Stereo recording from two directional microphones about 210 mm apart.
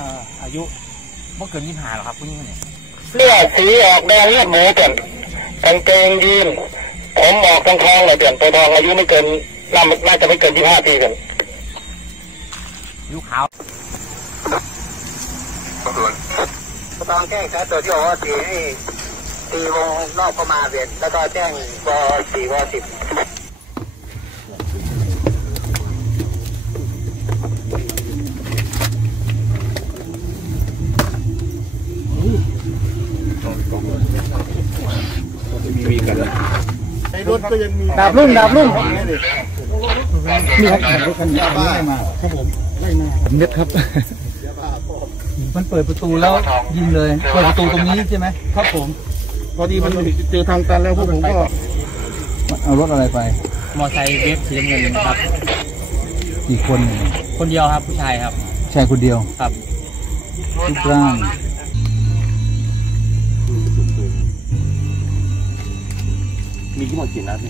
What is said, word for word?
อายุไม่เกินยี่สิบห้าหรอกครับผู้หญิงคนนี้เสื้อสีออกแดงเลือดหมูเปลี่ยนกางเกงยีนผมออกทองทองเลยเปลี่ยนตัวทองอายุไม่เกินน่าจะไม่เกินยี่สิบห้าปีกันอายุขาวตอนแจ้งตัวที่บอกว่าสีให้ตีวงนอกเข้ามาเปลี่ยนแล้วก็แจ้งวสี่วสิบมีกันแล้วในรถก็ยังมีดาบลุ่งดาบลุ่งนี่ครับรถคันนี้ไม่มาครับผมไม่มาผมเน็ตครับมันเปิดประตูแล้วยิงเลยเปิดประตูตรงนี้ใช่ไหมครับผมพอดีมันเจอทางตันแล้วพวกผมก็เอารถอะไรไปมอไซค์เวฟสีน้ำเงินครับกี่คนคนเดียวครับผู้ชายครับชายคนเดียวครับรูปร่างมีกี่หมดกี่นัด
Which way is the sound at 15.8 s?
15° right (ahead or behind).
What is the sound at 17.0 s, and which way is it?
Speech, 20° right (ahead or behind).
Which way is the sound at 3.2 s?
20° right (ahead or behind).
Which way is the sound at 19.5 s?
20° right (ahead or behind).